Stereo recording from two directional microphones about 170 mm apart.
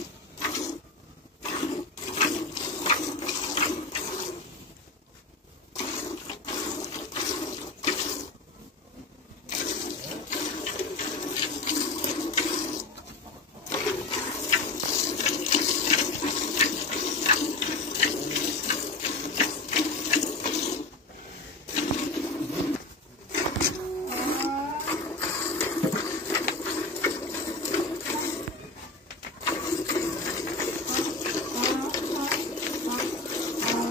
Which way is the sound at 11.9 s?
40° left (ahead or behind).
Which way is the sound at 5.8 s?
25° left (ahead or behind).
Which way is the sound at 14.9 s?
35° left (ahead or behind).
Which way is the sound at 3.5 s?
40° left (ahead or behind).